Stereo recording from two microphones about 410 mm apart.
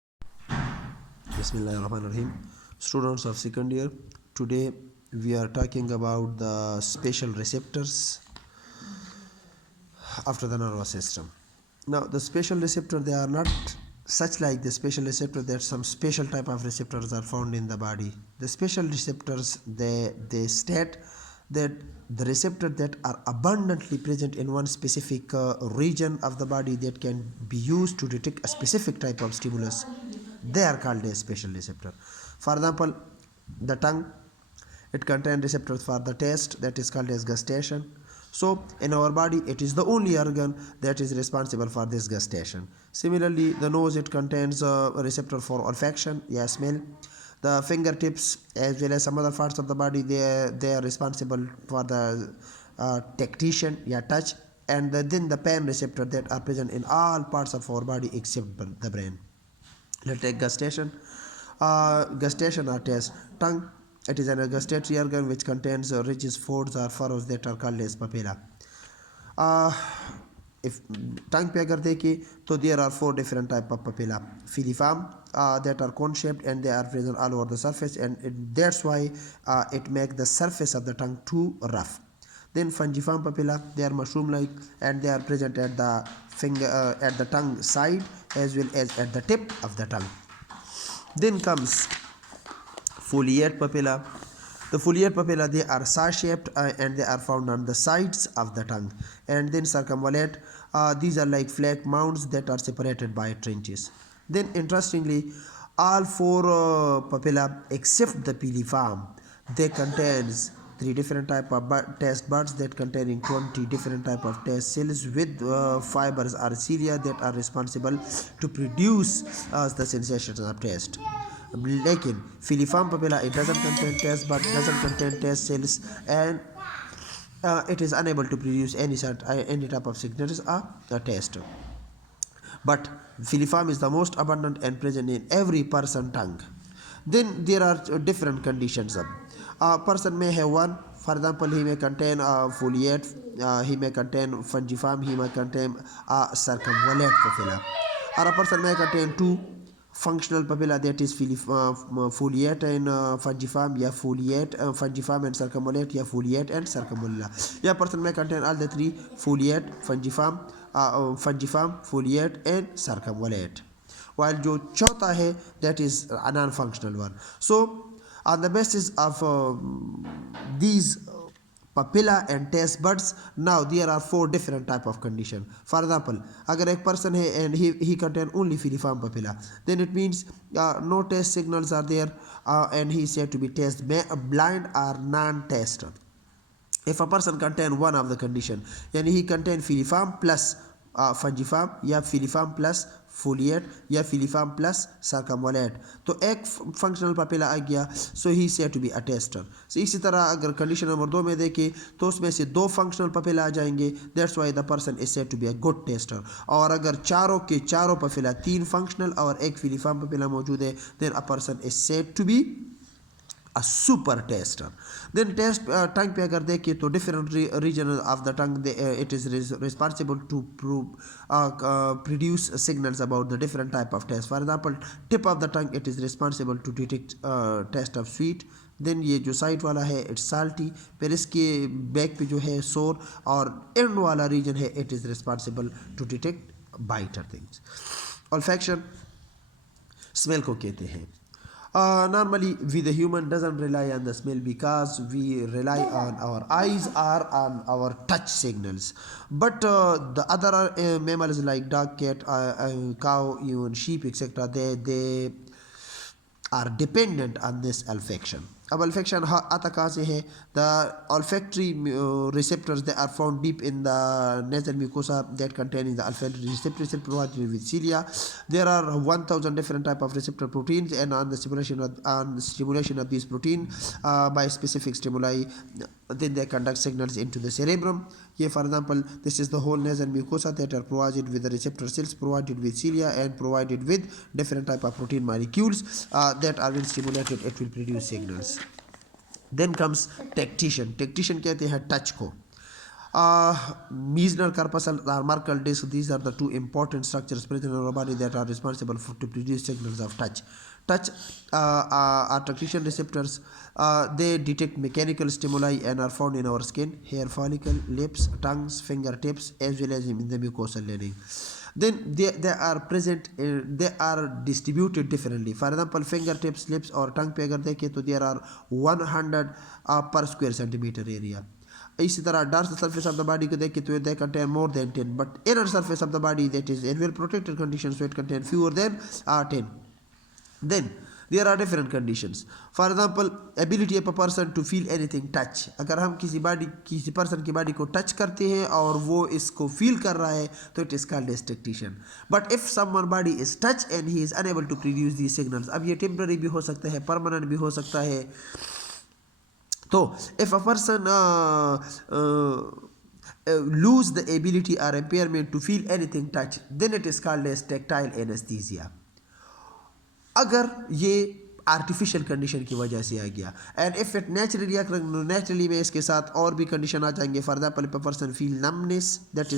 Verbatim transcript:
Bismillahirrahmanirrahim. Students of second year, today we are talking about the spatial receptors after the nervous system. Now the spatial receptor, they are not such like the spatial receptor that some special type of receptors are found in the body. The spatial receptors, they they state that the receptors that are abundantly present in one specific uh, region of the body that can be used to detect a specific type of stimulus, they are called a spatial receptor. For example, the tongue, it contains receptors for the taste, that is called as gustation. So in our body, it is the only organ that is responsible for this gustation. Similarly, the nose, it contains a receptor for olfaction, yeah, smell. The fingertips as well as some other parts of the body, they are, they are responsible for the uh, tactation, yeah, touch. And the, then the pain receptor that are present in all parts of our body except the brain. Let's take gustation. Uh, gustation or taste. Tongue, it is an gustatory organ which contains uh, ridges, folds or furrows that are called as papilla. Uh, if tongue पे अगर देखें तो there are four different type of papilla. Filiform, uh, that are cone shaped and they are present all over the surface, and it, that's why uh, it makes the surface of the tongue too rough. Then fungiform papilla, they are mushroom like and they are present at the finger uh, at the tongue side as well as at the tip of the tongue. Then comes foliate papilla. The foliate papilla, they are saw-shaped uh, and they are found on the sides of the tongue. And then circumvallate, uh, these are like flat mounds that are separated by trenches. Then interestingly, all four uh, papilla except the piliform, they contains three different type of taste buds that containing twenty different type of taste cells with uh, fibers or cilia that are responsible to produce uh, the sensations of taste. Lekin filiform papilla, it doesn't contain taste bud, doesn't contain taste cells, and uh, it is unable to produce any sort uh, any type of signals or uh, taste. But filiform is the most abundant and present in every person tongue. Then there are uh, different conditions. A person may have one, for example, he may contain a foliate, uh, he may contain fungiform, he may contain a circumvallate papilla. Or a person may contain two functional papilla, that is uh, foliate and uh, fungiform, yeah, foliate, uh, fungiform and circumvallate, yeah, foliate and circumvallate. Yeah, person may contain all the three, foliate, fungiform, uh, fungiform, foliate and circumvallate. While jo chauta hai, that is a non-functional one. So on the basis of uh, these papilla and taste buds, now there are four different type of condition. For example, agar ek person hai and he he contain only filiform papilla, then it means uh, no taste signals are there, uh, and he is said to be taste blind or non-taste. if a person contain one of the condition, yani he contain filiform plus uh, fungiform या filiform plus foliate या filiform plus circumvallate, तो एक functional papilla आ गया, so he said to be attested. so इसी तरह अगर condition number दो में देखें तो उसमें से दो functional papilla आ जाएंगे, that's why the person is said to be a good tester. और अगर चारों के चारों papilla, तीन functional और एक filiform papilla मौजूद है, then a person is said to be a super tester. Then test uh, tongue पे अगर देखें तो different re region of the tongue they, uh, it is res responsible to prove uh, uh, produce signals about the different type of test. For example, tip of the tongue it is responsible to detect uh, test of sweet. Then ये जो side वाला है it's salty, फिर इसके back पे जो है sour, और end वाला region है it is responsible to detect bitter things. Olfaction smell को कहते हैं. Uh, normally we the human doesn't rely on the smell because we rely on our eyes or on our touch signals, but uh, the other uh, mammals like dog, cat, uh, uh, cow, even sheep, etc., they they are dependent on this olfaction. अब olfaction आता कहाँ से है? The olfactory uh, receptors they are found deep in the nasal mucosa that contain the olfactory receptors provided with cilia. There are one thousand different type of receptor proteins, and on the stimulation of, on the stimulation of these protein uh, by specific stimuli, then they conduct signals into the cerebrum. Here, for example, this is the whole nasal mucosa that are provided with the receptor cells, provided with cilia, and provided with different type of protein molecules uh, that are when stimulated, it will produce signals. Then comes tactation. Tactation कहते हैं touch को. Uh, Meissner corpuscle or Merkel disc, these are the two important structures present in our body that are responsible for to produce signals of touch. Touch uh, uh, are tactation receptors. Uh, they detect mechanical stimuli and are found in our skin, hair follicle, lips, tongues, fingertips, as well as in the mucosal lining. Then they, they are present, uh, they are distributed differently. For example, fingertips, lips और tongue पे अगर देखें तो there are one hundred uh, per square centimeter area. इसी तरह dorsal surface of the body को देखें तो they contain more than ten, but inner surface of the body that is in well protected conditions, so it contains fewer than uh, ten. Then there are different conditions. For example, ability of a person to feel anything, touch. अगर हम किसी body किसी person की body को touch करते हैं और वो इसको feel कर रहा है तो it is called as tactation. But if someone body is touched and he is unable to produce these signals, अब ये temporary भी हो सकता है, permanent भी हो सकता है. तो if a person uh, uh, Uh, lose the ability or impairment to feel anything touch, then it is called as tactile anesthesia. अगर ये आर्टिफिशियल कंडीशन की वजह से आ गया, and if it naturally naturally में इसके साथ और भी कंडीशन आ जाएंगे. For example person feel numbness, that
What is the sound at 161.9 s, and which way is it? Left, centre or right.
A man's voice, centre.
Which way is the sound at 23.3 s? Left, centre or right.
Centre.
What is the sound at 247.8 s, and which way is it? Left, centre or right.
A man's voice, centre.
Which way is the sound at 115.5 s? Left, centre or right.
Centre.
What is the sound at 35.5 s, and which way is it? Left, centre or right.
A man's voice, centre.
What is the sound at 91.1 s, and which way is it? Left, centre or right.
Speech, centre.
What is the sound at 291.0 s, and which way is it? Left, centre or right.
A man's voice, centre.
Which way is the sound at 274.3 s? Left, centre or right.
Centre.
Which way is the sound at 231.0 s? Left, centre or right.
Centre.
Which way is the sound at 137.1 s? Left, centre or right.
Centre.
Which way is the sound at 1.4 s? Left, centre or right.
Centre.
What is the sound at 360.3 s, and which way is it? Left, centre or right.
A man's voice, centre.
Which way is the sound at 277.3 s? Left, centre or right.
Centre.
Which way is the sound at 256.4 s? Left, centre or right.
Centre.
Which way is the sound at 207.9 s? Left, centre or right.
Centre.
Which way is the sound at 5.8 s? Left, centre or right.
Centre.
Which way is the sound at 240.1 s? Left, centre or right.
Centre.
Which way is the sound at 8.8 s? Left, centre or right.
Centre.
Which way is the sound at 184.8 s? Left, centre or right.
Centre.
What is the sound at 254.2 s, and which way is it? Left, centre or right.
Speech, centre.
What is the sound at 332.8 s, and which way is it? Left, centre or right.
Speech, centre.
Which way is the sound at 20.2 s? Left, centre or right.
Centre.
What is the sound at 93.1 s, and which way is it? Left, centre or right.
A man's voice, centre.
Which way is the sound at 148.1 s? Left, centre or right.
Centre.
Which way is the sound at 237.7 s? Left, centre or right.
Centre.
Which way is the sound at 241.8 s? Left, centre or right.
Centre.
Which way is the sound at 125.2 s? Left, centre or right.
Centre.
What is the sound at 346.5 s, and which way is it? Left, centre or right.
A man's voice, centre.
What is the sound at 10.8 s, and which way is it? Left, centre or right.
Speech, centre.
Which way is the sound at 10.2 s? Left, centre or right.
Centre.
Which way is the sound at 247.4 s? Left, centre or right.
Centre.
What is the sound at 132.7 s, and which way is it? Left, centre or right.
A man's voice, centre.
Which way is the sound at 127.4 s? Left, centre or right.
Centre.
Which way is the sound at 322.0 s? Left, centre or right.
Centre.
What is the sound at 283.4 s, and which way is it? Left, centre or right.
A man's voice, centre.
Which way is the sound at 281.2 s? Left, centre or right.
Centre.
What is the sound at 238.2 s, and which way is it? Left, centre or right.
A man's voice, centre.